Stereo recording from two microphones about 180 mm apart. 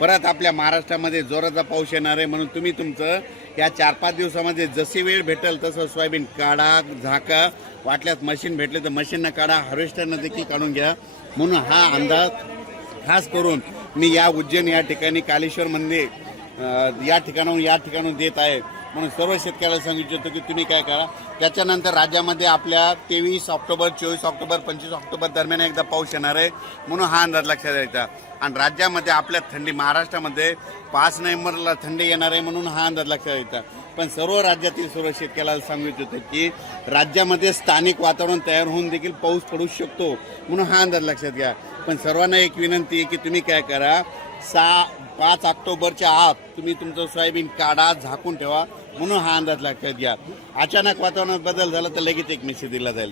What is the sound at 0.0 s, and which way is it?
A man's voice, 40° left (ahead or behind).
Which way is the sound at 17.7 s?
35° left (ahead or behind).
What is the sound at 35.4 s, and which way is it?
A man's voice, 35° left (ahead or behind).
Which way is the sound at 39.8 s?
55° left (ahead or behind).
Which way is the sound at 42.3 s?
30° left (ahead or behind).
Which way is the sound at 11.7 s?
30° left (ahead or behind).